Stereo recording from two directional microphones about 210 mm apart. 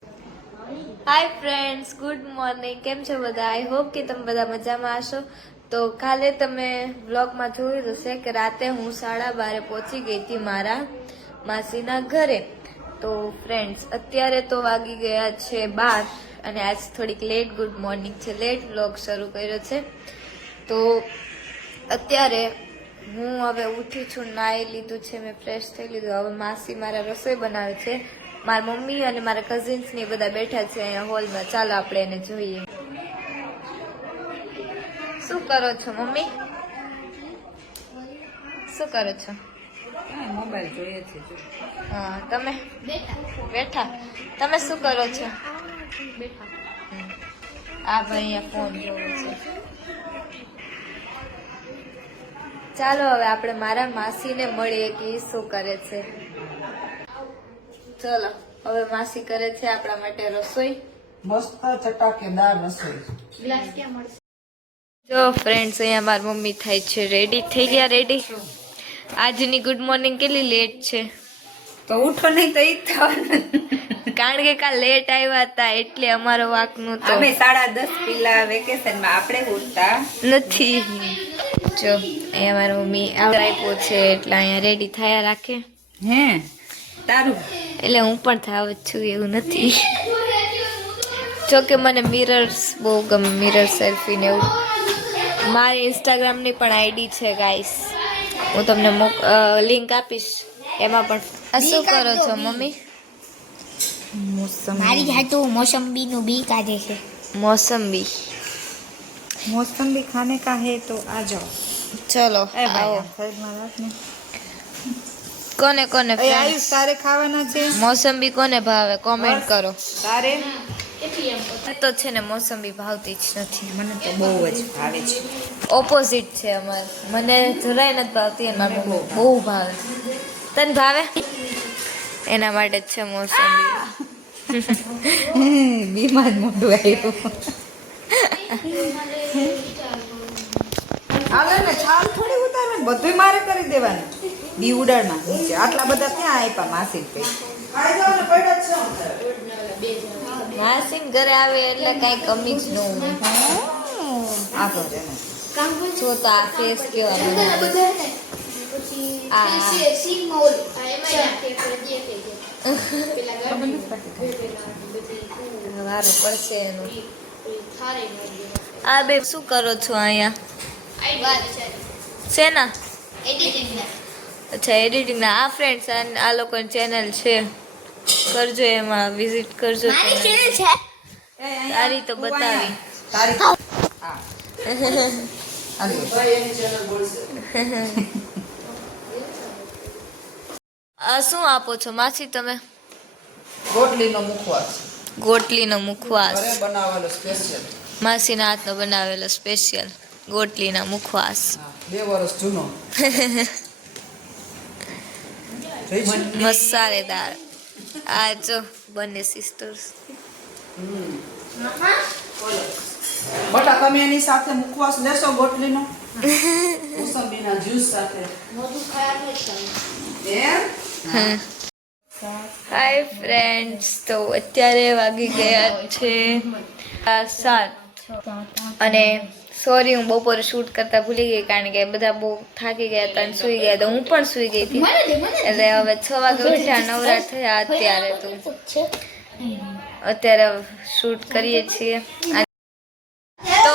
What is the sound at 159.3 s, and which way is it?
A woman's voice, 25° left (ahead or behind).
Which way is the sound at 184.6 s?
15° left (ahead or behind).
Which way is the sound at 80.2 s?
5° left (ahead or behind).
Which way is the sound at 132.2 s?
10° right (ahead or behind).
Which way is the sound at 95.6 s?
30° left (ahead or behind).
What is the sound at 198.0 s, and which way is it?
Speech, centre (ahead or behind).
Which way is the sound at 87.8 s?
25° left (ahead or behind).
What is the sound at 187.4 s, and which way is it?
Speech, 10° left (ahead or behind).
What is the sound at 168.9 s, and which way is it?
A woman's voice, 10° left (ahead or behind).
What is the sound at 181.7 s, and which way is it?
A woman's voice, 10° left (ahead or behind).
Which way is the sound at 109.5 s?
15° right (ahead or behind).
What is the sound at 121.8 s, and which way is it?
A woman's voice, 5° left (ahead or behind).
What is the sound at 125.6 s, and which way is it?
A woman's voice, 15° left (ahead or behind).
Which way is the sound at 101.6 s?
45° left (ahead or behind).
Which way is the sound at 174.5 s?
Centre (ahead or behind).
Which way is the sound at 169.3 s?
5° right (ahead or behind).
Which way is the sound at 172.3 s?
Centre (ahead or behind).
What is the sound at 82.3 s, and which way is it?
Speech, 25° left (ahead or behind).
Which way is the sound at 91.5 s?
25° left (ahead or behind).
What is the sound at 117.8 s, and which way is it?
A woman's voice, 5° right (ahead or behind).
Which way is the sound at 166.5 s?
20° left (ahead or behind).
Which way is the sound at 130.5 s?
5° left (ahead or behind).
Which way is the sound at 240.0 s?
5° left (ahead or behind).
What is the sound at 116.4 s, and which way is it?
A woman's voice, 20° right (ahead or behind).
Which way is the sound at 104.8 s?
30° left (ahead or behind).